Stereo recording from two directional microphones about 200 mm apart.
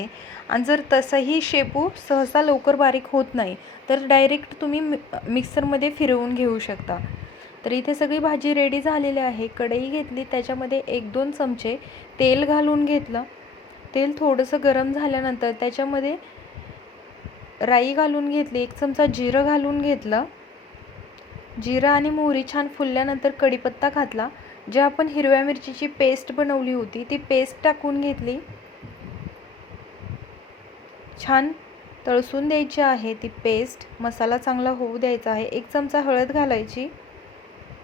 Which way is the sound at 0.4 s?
20° left (ahead or behind).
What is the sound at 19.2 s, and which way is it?
A woman's voice, 15° left (ahead or behind).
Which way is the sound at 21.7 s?
10° left (ahead or behind).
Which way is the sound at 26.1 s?
15° left (ahead or behind).